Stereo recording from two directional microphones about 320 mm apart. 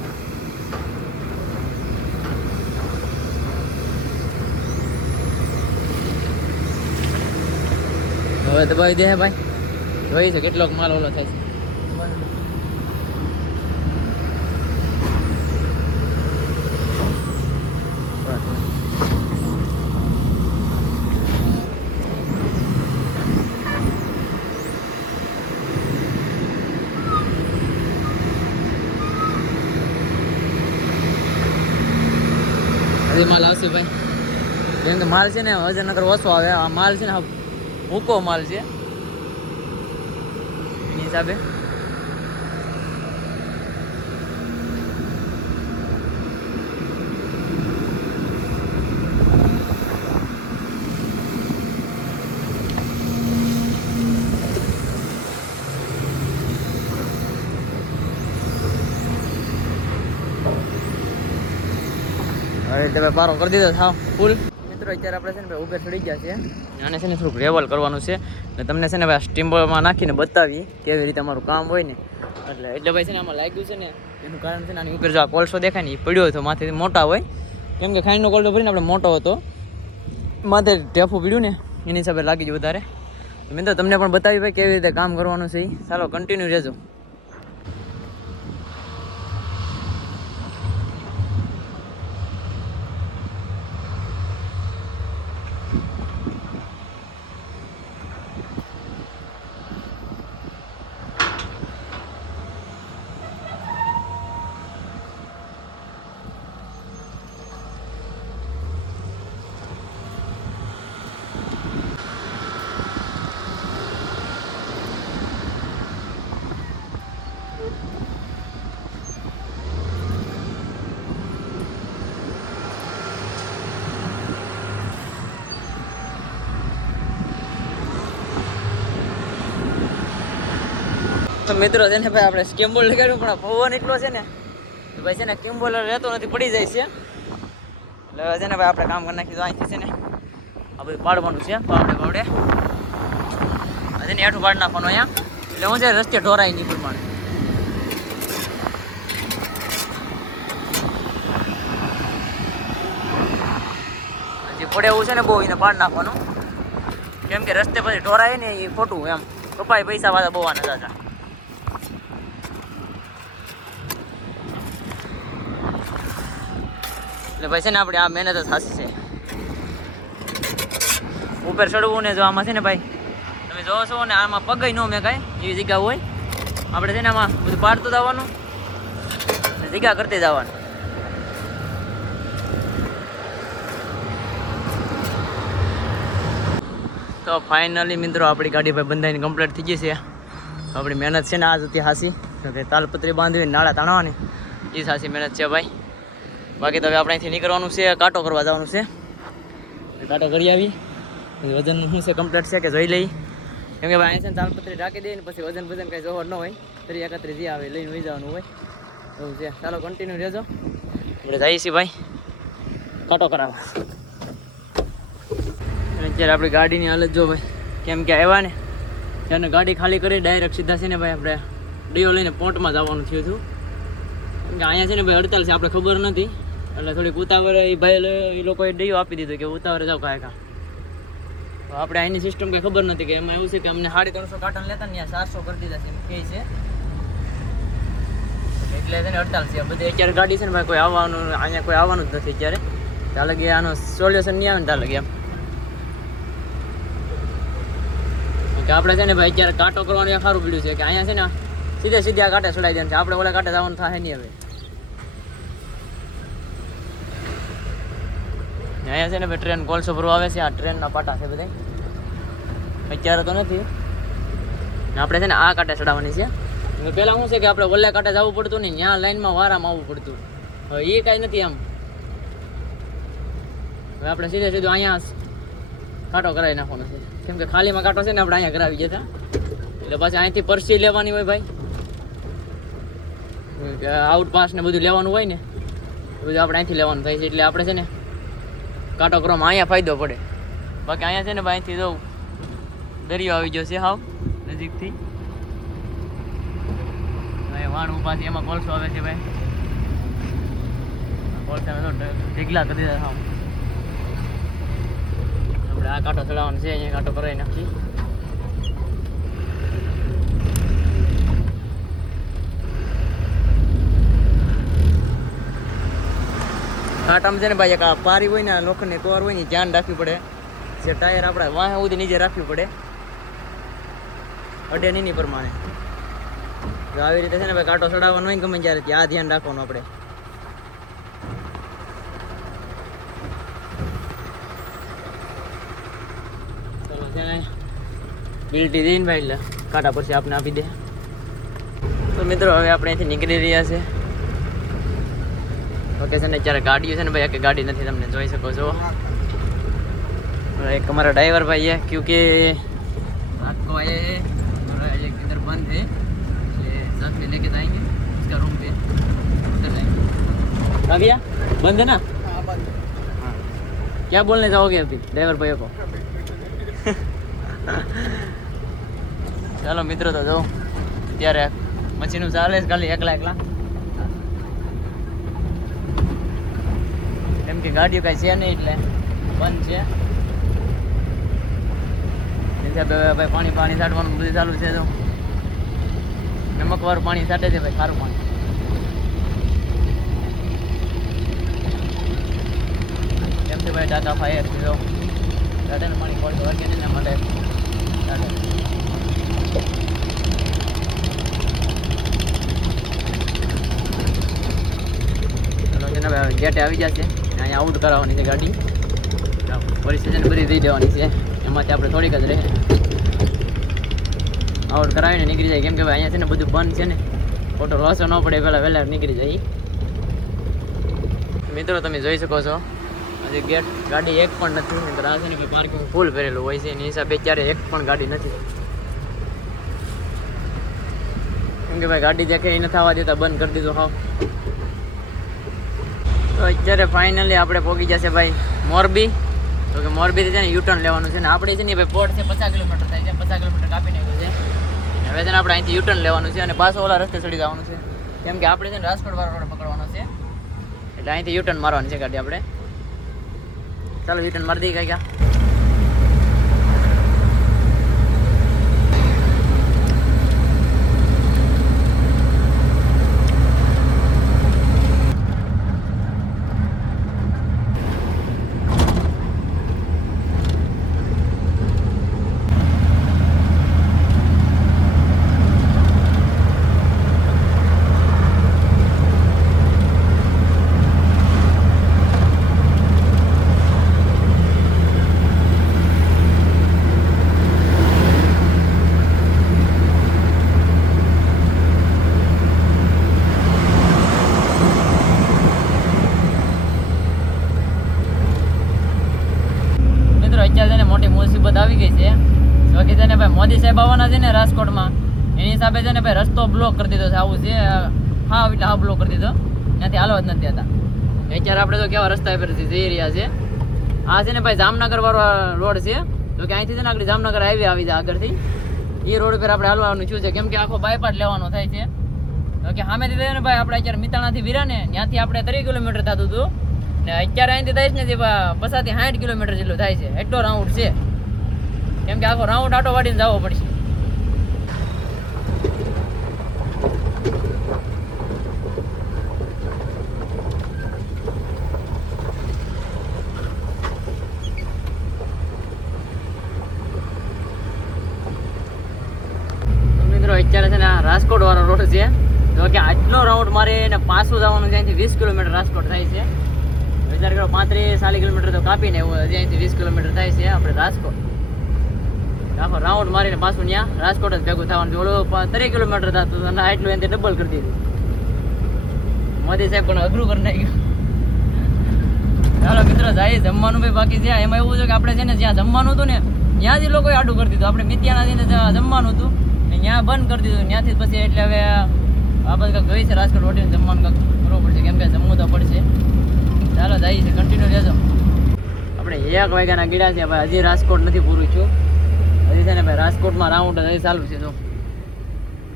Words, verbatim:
હવે દબાવી દે ભાઈ, જોઈ છે કેટલોક માલ ઓલો થાય છે. હજી માલ આવશે ભાઈ, કેમ કે માલ છે ને વજન નગર ઓછો આવે. આ માલ છે ને મૂકો માલ છે એની હિસાબે. હવે તમે પારો કરી દીધો થાવ ફૂલ. મિત્રો અત્યારે આપણે છે ને ભાઈ ઉભે ચડી ગયા છે અને છે ને થોડુંક લેવલ કરવાનું છે એટલે તમને છે ને ભાઈ સ્ટીમમાં નાખીને બતાવી કેવી રીતે અમારું કામ હોય ને. એટલે એટલે ભાઈ છે ને આમાં લાગ્યું છે ને એનું કારણ છે ને આની ઉપર જો આ કોલસો દેખાય ને એ પડ્યો હતો માથેથી મોટા હોય, કેમ કે ખાંડનો કોલસો ભરીને આપણે મોટો હતો, માથે ઢેફું પડ્યું ને એની હિસાબે લાગી ગયું વધારે. મિત્રો તમને પણ બતાવી ભાઈ કેવી રીતે કામ કરવાનું છે. ચાલો કન્ટિન્યુ રહેજો. મિત્રો છે ને ભાઈ આપણે સ્કેમ્બોલ લગાડ્યું પણ પવન એટલો છે ને ભાઈ છે ને સ્કેમ્બોલ રહેતો નથી, પડી જાય છે. એટલે છે ને ભાઈ આપણે કામ કરી નાખીશું. અહીંથી છે ને આ બધું પાડવાનું છે પાવડે પાવડે છે ને હેઠું પાડી નાખવાનું અહીંયા, એટલે હું છે રસ્તે ઢોરાય નહીં પ્રમાણે. હજી પડે એવું છે ને બહુ એને પાડી નાખવાનું, કેમ કે રસ્તે પછી ઢોરાય ને એ ખોટું એમ કપાય પૈસા વાળા બહુ આને દાદા. એટલે ભાઈ છે ને આપણે આ મહેનત જ સાચી છે. ઉપર ચડવું ને જો આમાં છે ને ભાઈ તમે જોવો છો ને આમાં પગઈ ન મેં કાંઈ એવી જગ્યા હોય આપણે છે ને આમાં બધું પાડતું જવાનું જગ્યા કરતી જવાનું. તો ફાઇનલી મિત્રો આપણી ગાડી ભાઈ બંધાઈને કમ્પ્લીટ થઈ ગઈ છે. આપણી મહેનત છે ને આજ હતી હાસી તાલપત્રી બાંધવી નાળા તાણવાની એ સાચી મહેનત છે ભાઈ. બાકી તો હવે આપણે અહીંથી નીકળવાનું છે કાંટો કરવા જવાનું છે. કાંટો કરી આવી વજન શું છે કમ્પ્લીટ છે કે જોઈ લઈ કેમ કે ભાઈ અહીં છે ને તાલપત્રી ઢાંકી દઈએ ને પછી વજન વજન કાંઈ જોવા ન હોય તરી એકત્રીસ જે આવે લઈને વહી જવાનું હોય એવું છે. ચાલો કન્ટિન્યુ રહેજો આપણે જઈએ છીએ ભાઈ કાંટો કરાવવા. અત્યારે આપણી ગાડીની હાલત જો ભાઈ કેમ કે આવ્યા ને ત્યારે ગાડી ખાલી કરી ડાયરેક્ટ સીધા છે ને ભાઈ આપણે ડીઓ લઈને પોર્ટમાં જવાનું થયું હતું. કેમ કે અહીંયા છે ને ભાઈ હડતાલ છે આપણે ખબર નથી એટલે થોડીક ઉતાવળ એ ભાઈ એ લોકોએ ડીઓ આપી દીધું કે ઉતાવળે જાવ કાંઈ કાં. તો આપણે અહીંની સિસ્ટમ કંઈ ખબર નથી કે એમાં એવું છે કે અમને સાડી ત્રણસો કાર્ટન લેતા ને ચારસો કરી દીધા છે એમ કહે છે એટલે છે ને હડતાલ છે બધી. અત્યારે ગાડી છે ને ભાઈ કોઈ આવવાનું અહીંયા કોઈ આવવાનું જ નથી અત્યારે ત્યાં લગી આનો સોલ્યુશન નહીં આવે ને ત્યાં લગી એમ કે આપણે છે ને ભાઈ અત્યારે કાંટો કરવાનું એ સારું પડ્યું છે કે અહીંયા છે ને સીધે સીધે આ કાંટે ચડાવી દેવાનું છે આપણે ઓલા કાંટે જવાનું થાય નહીં હવે. અહીંયા છે ને ભાઈ ટ્રેન કોલસો ભરવા આવે છે આ ટ્રેનના પાટા છે બધા અત્યારે તો નથી આપણે છે ને આ કાંટે ચડાવવાની છે. પહેલાં શું છે કે આપણે ઓલા કાંટે જવું પડતું નહીં ત્યાં લાઈનમાં વારામાં આવવું પડતું હવે એ કાંઈ નથી એમ હવે આપણે સીધે સીધું અહીંયા કાંટો કરાવી નાખવાનો છે કેમ કે ખાલીમાં કાંટો છે ને આપણે અહીંયા કરાવી જતા એટલે પાછી અહીંથી પરસી લેવાની હોય ભાઈ આઉટ પાસ ને બધું લેવાનું હોય ને બધું આપણે અહીંથી લેવાનું થાય છે એટલે આપણે છે ને કાંટો કરવામાં અહીંયા ફાયદો પડે. બાકી અહીંયા છે ને ભાઈ અહીંથી જવું દરિયો આવી ગયો છે હાવ નજીકથી વાણ ઉભા છે એમાં કોલસો આવે છે ભાઈ કોલસા ઢીગલા કરી દીધા હાવ. આપણે આ કાંટો ચડાવવાનો છે અહીંયા કાંટો કરાવી નાખી. કાંટામાં છે ને ભાઈ એક આ પારી હોય ને લોખંડની કોર હોય ને ધ્યાન રાખવી પડે. જે ટાયર આપણે વાહ સુધી નીચે રાખવી પડે, અડે નહીં પ્રમાણે. જો આવી રીતે છે ને ભાઈ કાંટો ચડાવવાનો હોય ગમે ત્યારે આ ધ્યાન રાખવાનું આપણે. ચલો છે ને બિલ્ટી દઈને ભાઈ એટલે કાંટા પછી આપણે આપી દે. તો મિત્રો હવે આપણે અહીંથી નીકળી રહ્યા છે. ઓકે છે ને અત્યારે ગાડીઓ છે ને ભાઈ કે ગાડી નથી, તમને જોઈ શકો છો. एक हमारा ड्राइवर भाई है क्योंकि रात को आए थोड़ा इधर बंद है, इसलिए साथ में लेके जाएंगे उसका रूम पे उतर जाएंगे. आ गया बंद है ना? हाँ बंद. हाँ क्या बोलने जाओगे अभी ड्राइवर भैया को? ચાલો મિત્રો તો જો ત્યારે મશીનું ચાલે છે ખાલી એકલા એકલા, કેમ કે ગાડીઓ કાંઈ છે નહીં એટલે બંધ છે. ભાઈ પાણી પાણી છાંટવાનું બધું ચાલુ છે. તો નમકવાળું પાણી છાંટે છે ભાઈ, સારું પાણી. કેમ છે ભાઈ ટાટા ફાયર જો ટાટાનું પાણી પડતો વાગે ને માટે ટાટા. ચલો છે ને ભાઈ ગેટે આવી જશે, અહીંયા આઉટ કરાવવાની છે ગાડી, પોલીસ સ્ટેશન બધી દઈ દેવાની છે. એમાંથી આપણે થોડીક જ રહે આઉટ કરાવીને નીકળી જાય, કેમ કે ભાઈ અહીંયા છે ને બધું બંધ છે ને, ખોટો લોસો ન પડે પહેલાં વહેલા નીકળી જાય. મિત્રો તમે જોઈ શકો છો હજી ગેટ ગાડી એક પણ નથી, નહીંતર આ છે ને કે પાર્કિંગ ફૂલ ભરેલું હોય છે, એની હિસાબે અત્યારે એક પણ ગાડી નથી. કેમ કે ભાઈ ગાડી જે કે એ નથી આવવા દેતા, બંધ કરી દીધું હાવ. તો અત્યારે ફાઇનલી આપણે પહોંચી જશે ભાઈ મોરબી. તો કે મોરબીથી છે ને યુટર્ન લેવાનું છે ને આપણે છે ને ભાઈ પોર્ટ છે પચાસ કિલોમીટર થાય છે, પચાસ કિલોમીટર કાપી નાખ્યું છે. હવે છે ને આપણે અહીંથી યુટર્ન લેવાનું છે અને પાછો ઓલા રસ્તે ચડી જવાનું છે, કેમ કે આપણે છે ને રાજકોટ વાળો રોડ પકડવાનો છે, એટલે અહીંથી યુટર્ન મારવાની છે ગાડી આપણે. ચાલો યુટર્ન મારી દઈએ ક્યાં મોટી મુસીબત આવી ગઈ છે. બાકી છે ને ભાઈ મોદી સાહેબ આવવાના છે ને રાજકોટમાં, એની હિસાબે છે ને ભાઈ રસ્તો બ્લોક કરી દીધો છે. આવું છે હા એટલે હા બ્લોક કરી દીધો, ત્યાંથી હાલવા જ નથી હતા. અત્યારે આપણે તો કેવા રસ્તા પર જઈ રહ્યા છે. આ છે ને ભાઈ જામનગર વાળો રોડ છે, તો કે અહીંથી છે ને આગળ જામનગર હાઈવે આવી જાય આગળથી, એ રોડ પર આપણે હાલવાનું શું છે, કેમ કે આખો બાયપાસ લેવાનો થાય છે. તો કે સામેથી થાય ને ભાઈ આપણે અત્યારે મિતાણાથી વિરા ને ત્યાંથી આપણે ત્રીસ કિલોમીટર થતું હતું ને અત્યારે અહીંથી થાય છે ને પચાસથી સાઠ કિલોમીટર જેટલું થાય છે. એટલો રાઉન્ડ છે, કેમ કે આખો રાઉન્ડ આટો વાળીને જવો પડશે. મિત્રો અત્યારે છે ને રાજકોટ વાળો રોડ છે, જો કે આટલો રાઉન્ડ મારે ને પાછું જવાનું છે. અહીંથી વીસ કિલોમીટર રાજકોટ થાય છે. વિચાર કરો પાંત્રીસ ચાલીસ કિલોમીટર તો કાપીને એવું હજી અહીંથી વીસ કિલોમીટર થાય છે આપણે રાજકોટ. આખો રાઉન્ડ મારીને પાછું ત્યાં રાજકોટ જ ભેગું થવાનું. ઓલો ત્રીસ કિલોમીટર થતું અને આટલું એનાથી ડબલ કરી દીધું. મોદી સાહેબ પણ અઘરું કરી નાખ્યું. ચાલો મિત્રો જાય જમવાનું ભાઈ બાકી છે. એમાં એવું છે કે આપણે છે ને જ્યાં જમવાનું હતું ને ત્યાં જ લોકોએ આડું કરી દીધું. આપણે મિત્યાના જઈને જમવાનું હતું ત્યાં બંધ કરી દીધું. ત્યાંથી પછી એટલે હવે આ બધું કંઈક ગઈ છે રાજકોટ હોટીને જમવાનું કંઈક કરવું પડશે, કેમ કે જમવું તો પડશે. ચાલો જાય છે, કન્ટિન્યુ રહેજો. આપણે એક વાગ્યાના ગીડા છે ભાઈ, હજી રાજકોટ નથી પૂરું છું. હજી છે ને ભાઈ રાજકોટમાં રાઉન્ડ હજી ચાલુ છે. તો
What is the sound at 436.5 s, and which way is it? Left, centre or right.
Speech, centre.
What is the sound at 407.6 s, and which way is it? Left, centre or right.
Speech, right.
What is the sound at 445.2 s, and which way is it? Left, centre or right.
Speech, centre.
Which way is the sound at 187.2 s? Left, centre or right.
Centre.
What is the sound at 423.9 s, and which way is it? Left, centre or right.
Speech, centre.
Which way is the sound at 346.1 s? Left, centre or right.
Centre.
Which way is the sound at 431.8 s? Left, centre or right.
Centre.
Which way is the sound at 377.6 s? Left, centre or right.
Centre.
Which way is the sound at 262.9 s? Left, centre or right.
Centre.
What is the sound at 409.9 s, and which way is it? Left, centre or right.
Speech, centre.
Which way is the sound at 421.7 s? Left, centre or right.
Centre.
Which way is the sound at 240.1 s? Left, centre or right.
Centre.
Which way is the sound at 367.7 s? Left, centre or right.
Centre.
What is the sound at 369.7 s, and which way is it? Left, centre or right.
Speech, centre.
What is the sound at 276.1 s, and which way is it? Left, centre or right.
Speech, centre.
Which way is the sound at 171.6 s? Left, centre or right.
Centre.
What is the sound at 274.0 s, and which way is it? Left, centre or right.
Speech, centre.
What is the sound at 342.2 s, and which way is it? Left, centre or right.
Speech, centre.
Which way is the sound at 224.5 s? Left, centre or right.
Centre.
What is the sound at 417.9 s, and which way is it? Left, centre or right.
Speech, centre.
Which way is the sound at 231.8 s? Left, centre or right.
Centre.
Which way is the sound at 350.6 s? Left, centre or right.
Centre.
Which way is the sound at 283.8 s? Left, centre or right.
Centre.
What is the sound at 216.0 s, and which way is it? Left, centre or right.
Speech, centre.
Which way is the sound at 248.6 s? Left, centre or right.
Centre.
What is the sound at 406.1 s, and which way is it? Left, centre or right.
Speech, centre.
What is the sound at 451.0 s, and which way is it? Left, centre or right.
Speech, centre.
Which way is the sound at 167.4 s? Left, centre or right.
Centre.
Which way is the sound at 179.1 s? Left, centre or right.
Centre.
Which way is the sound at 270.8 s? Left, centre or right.
Centre.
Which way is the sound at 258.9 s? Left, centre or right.
Centre.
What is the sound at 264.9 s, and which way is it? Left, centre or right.
Speech, centre.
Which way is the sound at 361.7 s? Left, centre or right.
Centre.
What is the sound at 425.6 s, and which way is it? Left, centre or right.
Speech, centre.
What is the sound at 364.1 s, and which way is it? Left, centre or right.
Speech, centre.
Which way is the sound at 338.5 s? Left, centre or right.
Centre.